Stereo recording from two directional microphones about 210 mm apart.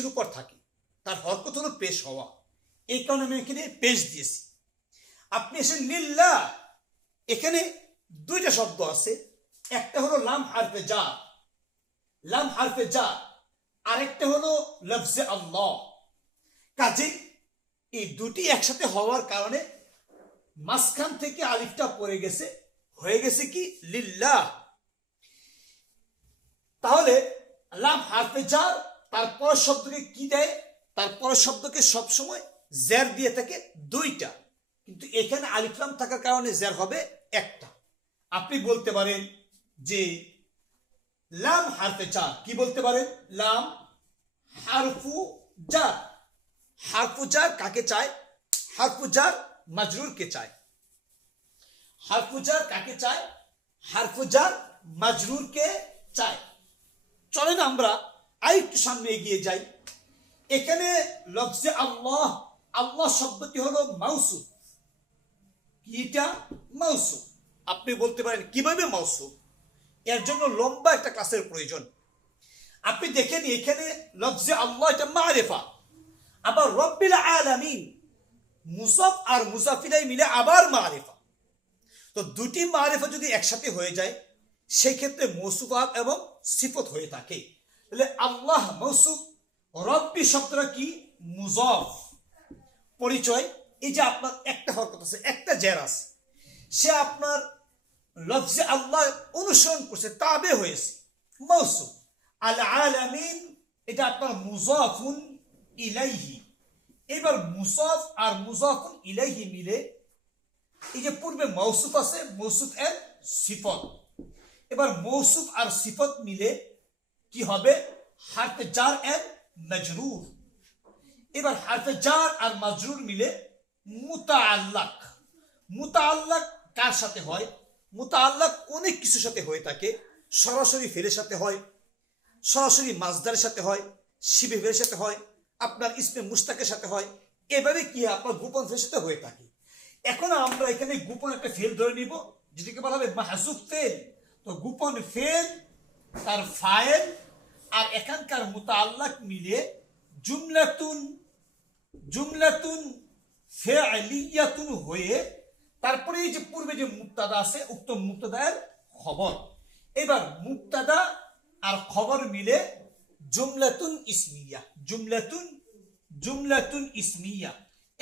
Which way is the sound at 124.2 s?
Centre (ahead or behind).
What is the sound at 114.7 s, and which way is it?
Speech, centre (ahead or behind).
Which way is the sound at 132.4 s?
5° right (ahead or behind).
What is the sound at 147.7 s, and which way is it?
A man's voice, centre (ahead or behind).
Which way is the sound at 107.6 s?
5° right (ahead or behind).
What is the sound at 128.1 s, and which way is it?
Speech, 5° right (ahead or behind).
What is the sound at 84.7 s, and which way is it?
Speech, centre (ahead or behind).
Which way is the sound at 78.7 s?
5° right (ahead or behind).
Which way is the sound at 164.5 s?
5° right (ahead or behind).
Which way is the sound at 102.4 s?
Centre (ahead or behind).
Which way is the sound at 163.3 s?
20° right (ahead or behind).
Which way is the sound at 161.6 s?
Centre (ahead or behind).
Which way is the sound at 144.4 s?
Centre (ahead or behind).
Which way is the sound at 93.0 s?
Centre (ahead or behind).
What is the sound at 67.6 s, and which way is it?
Speech, centre (ahead or behind).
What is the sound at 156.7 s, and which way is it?
A woman's voice, centre (ahead or behind).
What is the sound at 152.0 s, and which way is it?
Speech, centre (ahead or behind).